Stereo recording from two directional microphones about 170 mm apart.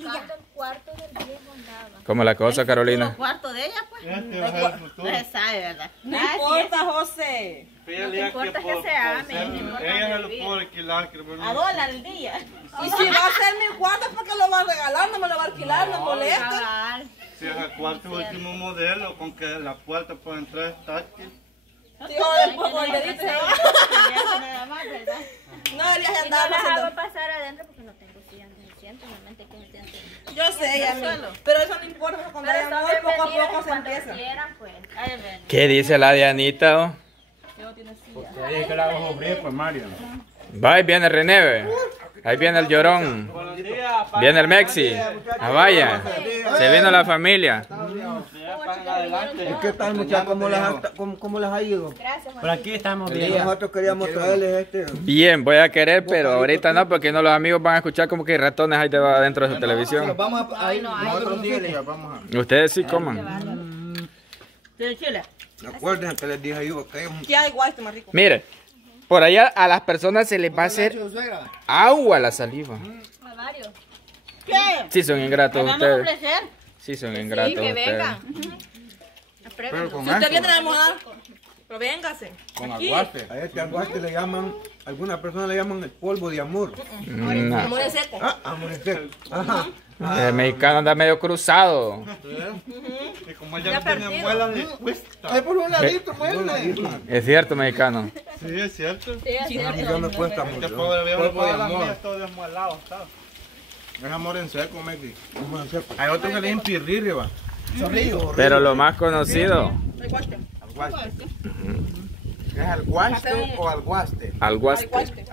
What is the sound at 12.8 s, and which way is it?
Speech, 15° left (ahead or behind).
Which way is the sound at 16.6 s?
10° right (ahead or behind).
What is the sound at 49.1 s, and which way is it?
Speech, 10° left (ahead or behind).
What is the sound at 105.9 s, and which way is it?
Speech, 5° right (ahead or behind).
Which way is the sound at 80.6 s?
25° left (ahead or behind).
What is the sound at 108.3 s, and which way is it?
Speech, 10° left (ahead or behind).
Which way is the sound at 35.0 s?
Centre (ahead or behind).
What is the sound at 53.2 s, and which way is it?
Speech, 30° right (ahead or behind).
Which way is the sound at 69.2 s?
Centre (ahead or behind).